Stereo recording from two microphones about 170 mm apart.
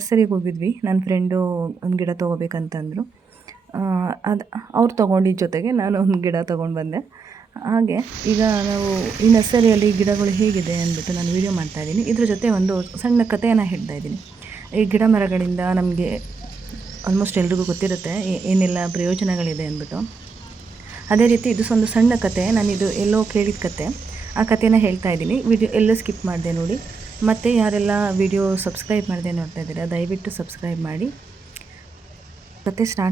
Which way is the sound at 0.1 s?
20° right (ahead or behind).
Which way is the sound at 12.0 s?
5° right (ahead or behind).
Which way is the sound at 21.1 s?
10° right (ahead or behind).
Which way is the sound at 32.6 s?
20° right (ahead or behind).